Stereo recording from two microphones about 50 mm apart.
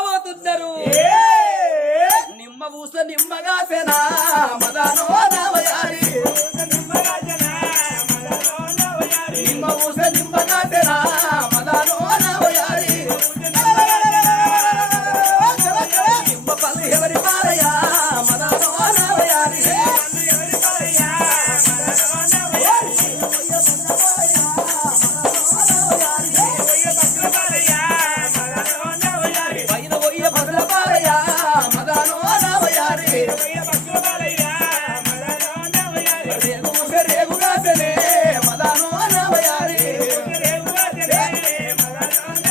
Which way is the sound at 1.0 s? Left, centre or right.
Centre.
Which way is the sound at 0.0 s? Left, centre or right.
Right.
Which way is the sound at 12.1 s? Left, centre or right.
Centre.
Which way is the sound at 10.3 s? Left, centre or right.
Centre.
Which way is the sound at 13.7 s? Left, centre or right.
Left.